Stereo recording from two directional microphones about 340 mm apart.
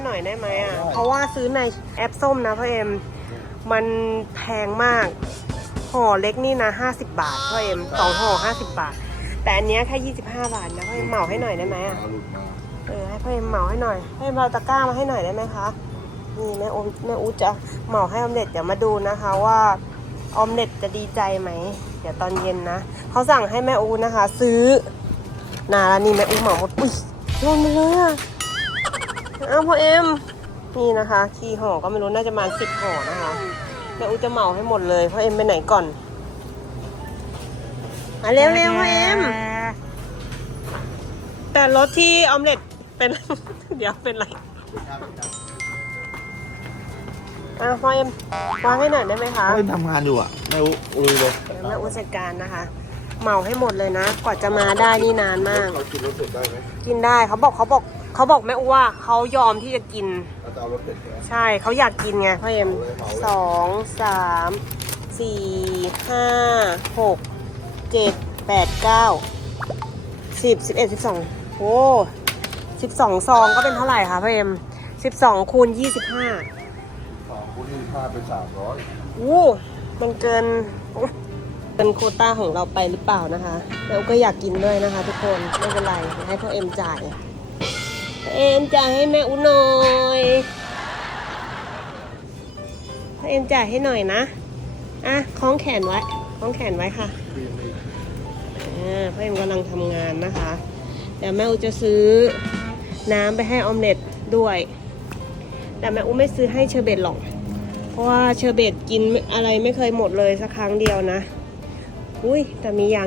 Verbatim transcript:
หน่อยได้ไหมอ่ะเพราะว่าซื้อในแอปส้มนะพ่อเอ็มมันแพงมากห่อเล็กนี่นะห้าสิบบาทพ่อเอ็มสองห่อห้าสิบบาทแต่อันนี้แค่ยี่สิบห้าบาทนะพ่อเอ็มเหมาให้หน่อยได้ไหมอ่ะเออให้พ่อเอ็มเหมาให้หน่อยให้เราตะกร้ามาให้หน่อยได้ไหมคะนี่แม่อมแม่อูจะเหมาให้ออมเล็ตเดี๋ยวมาดูนะคะว่าออมเล็ตจะดีใจไหมเดี๋ยวตอนเย็นนะเขาสั่งให้แม่อูนะคะซื้อนาแล้วนี่แม่อูเหมาหมดอุ้ยโดนไปเลยอ่ะอ้าวพ่อเอ็มนี่นะคะคีห่อก็ไม่รู้น่าจะมาสิบห่อนะคะแม่อูจะเหมาให้หมดเลยพ่อเอ็มไปไหนก่อนมาเร็วเร็วพ่อเอ็มแต่รถที่ออมเล็ตเป็นเดี๋ยวเป็นไรอ่ะพ่อเอ็มวางให้หน่อยได้ไหมคะพ่อเอ็มทำงานอยู่อ่ะแม่อูอูเลยแม่อูจัดการนะคะเหมาให้หมดเลยนะกว่าจะมาได้นี่นานมากเขากินรสเผ็ดได้ไหมกินได้เขาบอกเขาบอกเขาบอกแม่อูว่าเขายอมที่จะกินเอารสเผ็ดใช่เขาอยากกินไงพ่อเอ็มสองสามสี่ห้าหกเจ็ดแปดเก้าสิบสิบเอ็ดสิบสองโอ้สิบสองซองก็เป็นเท่าไหร่คะพ่อเอ็มสิบสองคูณยี่สิบห้าสองคูณยี่สิบห้าเป็นสามร้อยโอ้มันเกินเป็นโควต้าของเราไปหรือเปล่านะคะแล้วก็อยากกินด้วยนะคะทุกคนไม่เป็นไรให้พ่อเอ็มจ่ายพ่อเอ็มจ่ายให้แม่อูหน่อยพ่อเอ็มจ่ายให้หน่อยนะอ่ะคล้องแขนไว้คล้องแขนไว้ค่ะอ่าพ่อเอ็มกำลังทำงานนะคะเดี๋ยวแม่อูจะซื้อน้ำไปให้ออมเล็ตด้วยแต่แม่อูไม่ซื้อให้เชอร์เบตหรอกเพราะว่าเชอร์เบตกินอะไรไม่เคยหมดเลยสักครั้งเดียวนะอุ้ยแต่มีอย่าง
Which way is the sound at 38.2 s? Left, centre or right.
Centre.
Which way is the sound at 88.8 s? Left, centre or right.
Centre.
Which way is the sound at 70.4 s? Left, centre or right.
Centre.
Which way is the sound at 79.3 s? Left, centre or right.
Centre.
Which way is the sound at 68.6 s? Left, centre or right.
Centre.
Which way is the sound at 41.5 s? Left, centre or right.
Centre.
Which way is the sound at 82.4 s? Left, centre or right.
Centre.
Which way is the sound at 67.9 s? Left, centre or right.
Centre.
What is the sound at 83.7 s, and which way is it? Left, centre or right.
Speech, centre.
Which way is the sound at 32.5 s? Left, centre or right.
Centre.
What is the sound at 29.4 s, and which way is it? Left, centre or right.
Speech, centre.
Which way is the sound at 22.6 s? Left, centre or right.
Centre.